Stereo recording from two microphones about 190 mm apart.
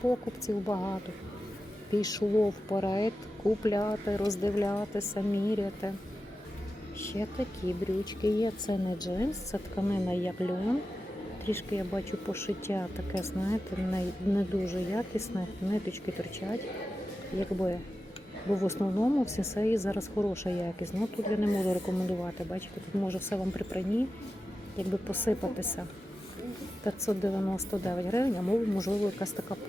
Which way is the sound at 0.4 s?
15° left (ahead or behind).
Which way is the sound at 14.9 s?
15° left (ahead or behind).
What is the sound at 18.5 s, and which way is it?
Speech, 15° left (ahead or behind).